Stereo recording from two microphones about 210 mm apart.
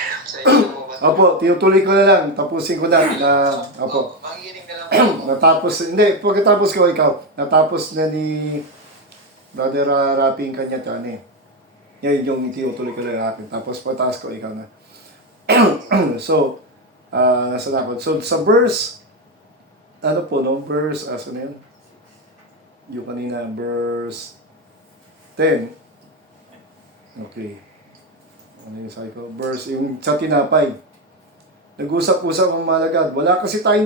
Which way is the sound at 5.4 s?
50° right (ahead or behind).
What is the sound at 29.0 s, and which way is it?
Speech, 65° right (ahead or behind).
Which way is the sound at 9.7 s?
50° right (ahead or behind).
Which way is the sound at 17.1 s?
50° right (ahead or behind).